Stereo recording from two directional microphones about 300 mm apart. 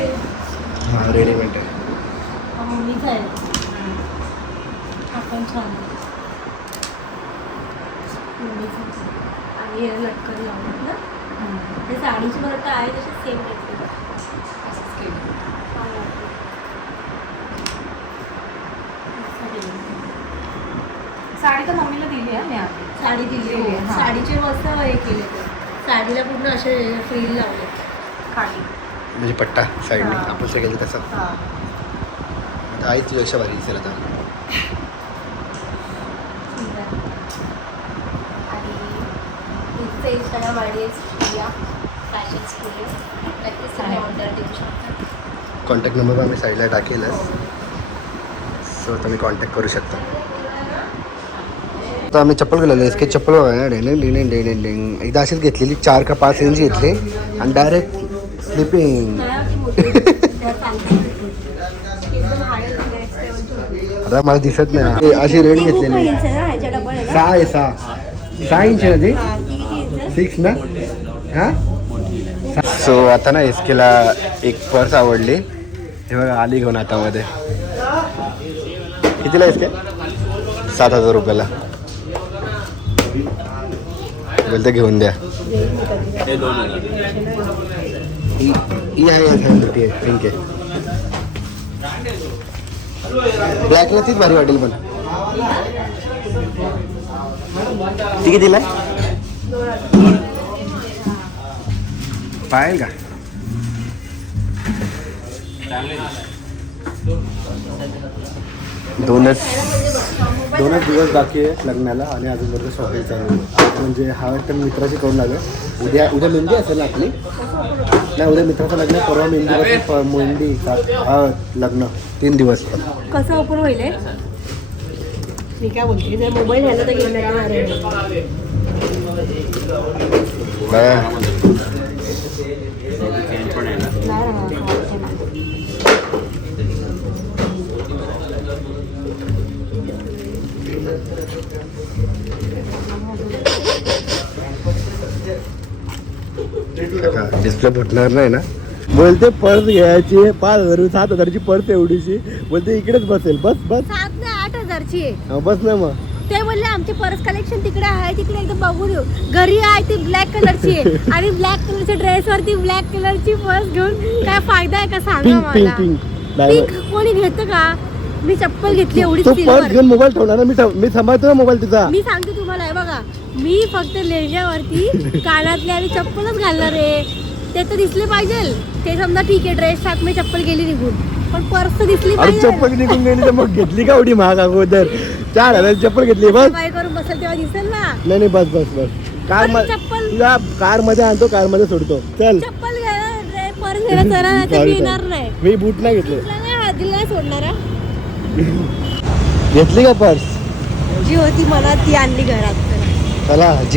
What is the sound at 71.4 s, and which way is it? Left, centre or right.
Speech, centre.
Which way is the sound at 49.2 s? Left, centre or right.
Centre.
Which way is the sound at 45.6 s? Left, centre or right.
Centre.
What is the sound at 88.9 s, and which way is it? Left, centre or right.
A man's voice, left.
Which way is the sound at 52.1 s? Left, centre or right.
Centre.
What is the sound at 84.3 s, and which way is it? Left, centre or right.
A man's voice, centre.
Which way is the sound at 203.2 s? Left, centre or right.
Left.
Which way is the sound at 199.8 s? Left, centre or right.
Centre.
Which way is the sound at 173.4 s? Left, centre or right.
Centre.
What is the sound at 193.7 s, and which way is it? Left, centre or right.
Speech, centre.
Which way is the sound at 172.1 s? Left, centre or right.
Centre.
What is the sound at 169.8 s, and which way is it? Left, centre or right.
Speech, centre.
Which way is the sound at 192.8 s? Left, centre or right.
Centre.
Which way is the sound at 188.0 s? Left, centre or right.
Right.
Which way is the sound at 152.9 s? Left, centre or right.
Right.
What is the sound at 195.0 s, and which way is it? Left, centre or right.
Speech, right.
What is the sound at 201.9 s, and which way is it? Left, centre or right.
Speech, centre.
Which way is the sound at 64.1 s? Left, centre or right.
Centre.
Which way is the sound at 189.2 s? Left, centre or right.
Centre.